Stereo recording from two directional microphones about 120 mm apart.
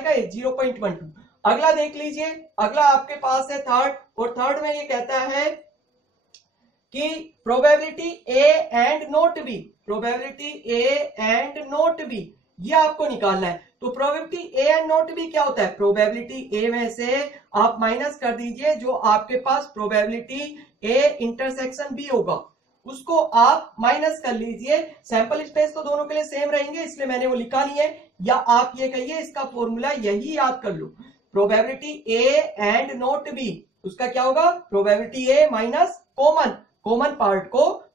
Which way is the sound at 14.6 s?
25° left (ahead or behind).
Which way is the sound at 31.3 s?
25° left (ahead or behind).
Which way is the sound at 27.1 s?
20° left (ahead or behind).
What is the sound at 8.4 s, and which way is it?
A woman's voice, 25° left (ahead or behind).